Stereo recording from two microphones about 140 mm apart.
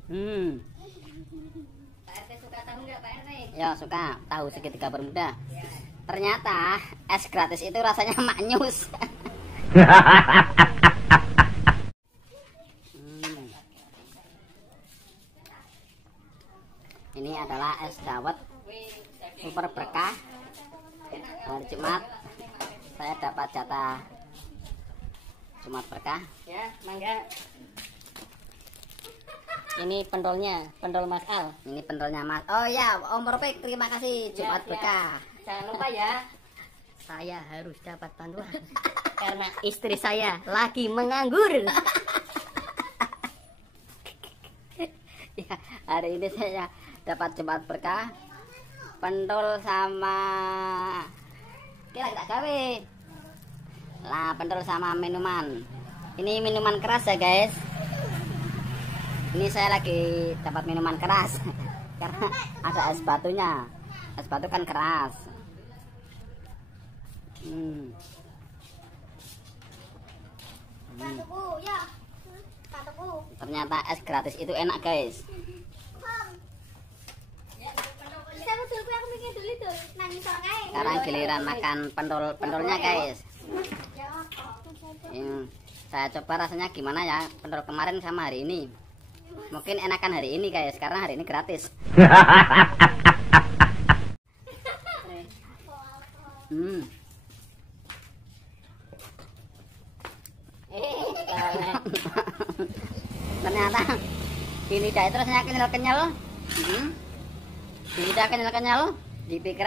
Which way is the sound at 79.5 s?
50° left (ahead or behind).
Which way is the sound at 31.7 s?
10° left (ahead or behind).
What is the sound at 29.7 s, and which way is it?
Speech, 40° right (ahead or behind).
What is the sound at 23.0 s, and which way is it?
A woman's voice, 10° right (ahead or behind).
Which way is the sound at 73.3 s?
Centre (ahead or behind).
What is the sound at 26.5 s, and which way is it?
Speech, 55° right (ahead or behind).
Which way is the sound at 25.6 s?
10° right (ahead or behind).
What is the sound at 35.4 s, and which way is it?
A woman's voice, 10° right (ahead or behind).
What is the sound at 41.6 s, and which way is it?
Laughter, 35° left (ahead or behind).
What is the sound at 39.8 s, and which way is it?
A woman's voice, 5° right (ahead or behind).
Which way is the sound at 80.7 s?
Centre (ahead or behind).